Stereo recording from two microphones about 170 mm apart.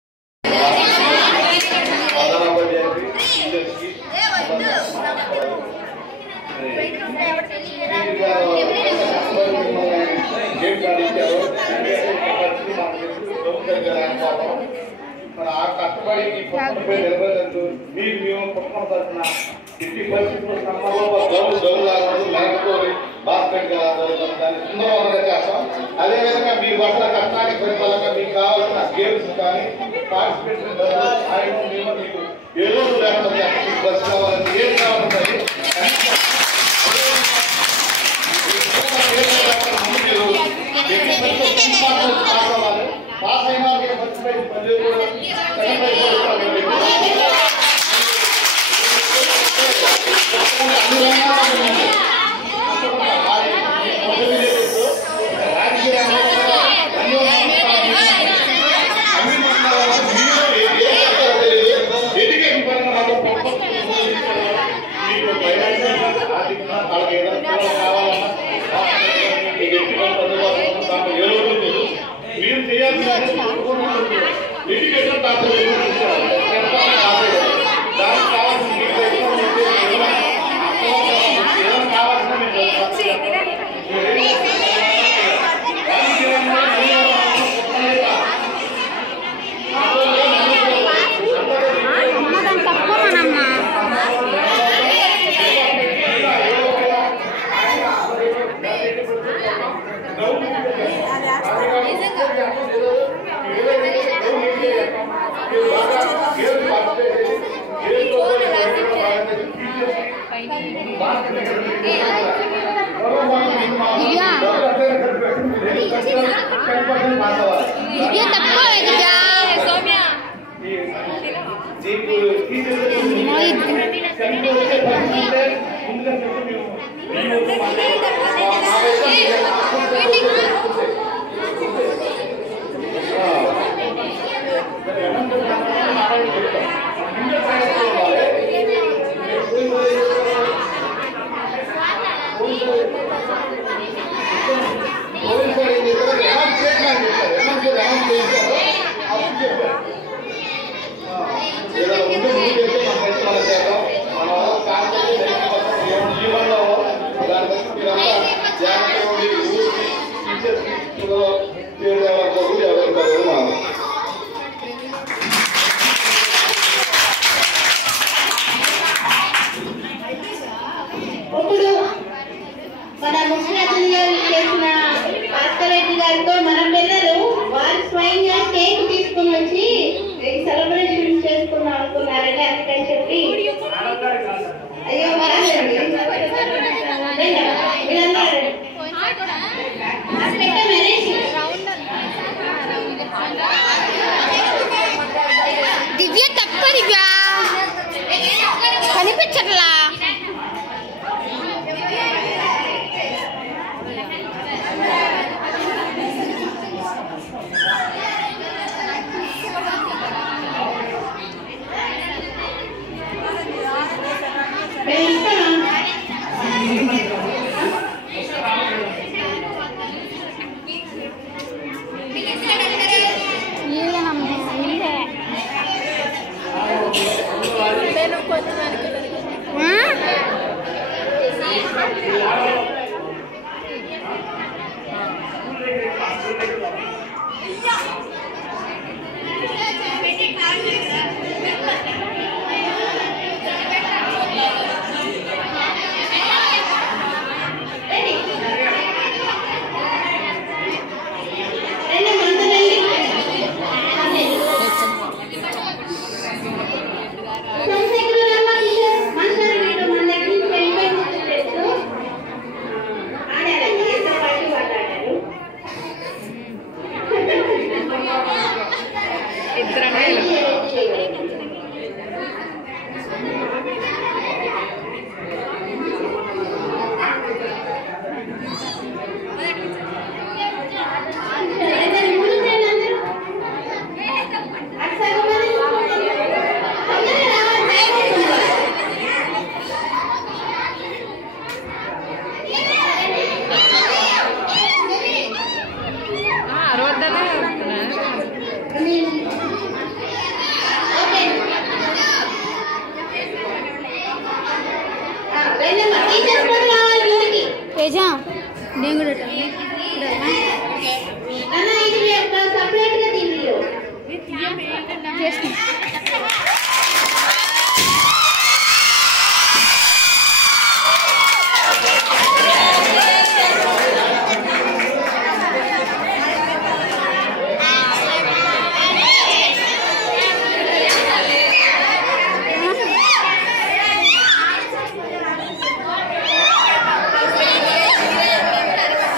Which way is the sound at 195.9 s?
25° right (ahead or behind).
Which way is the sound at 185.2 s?
25° right (ahead or behind).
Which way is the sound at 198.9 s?
20° right (ahead or behind).